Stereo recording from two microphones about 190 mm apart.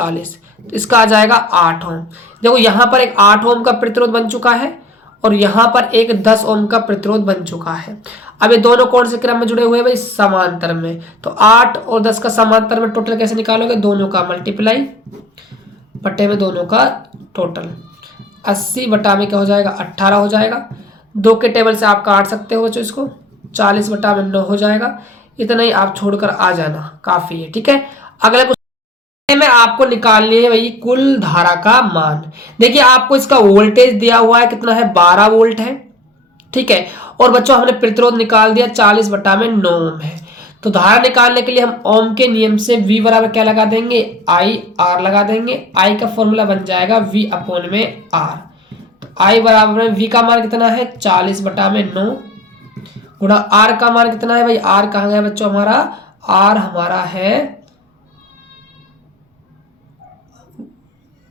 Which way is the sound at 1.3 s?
10° right (ahead or behind).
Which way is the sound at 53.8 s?
15° right (ahead or behind).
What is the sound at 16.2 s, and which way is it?
Speech, 20° right (ahead or behind).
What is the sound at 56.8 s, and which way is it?
Speech, 15° right (ahead or behind).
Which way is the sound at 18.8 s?
20° right (ahead or behind).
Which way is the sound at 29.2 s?
15° right (ahead or behind).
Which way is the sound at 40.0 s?
50° right (ahead or behind).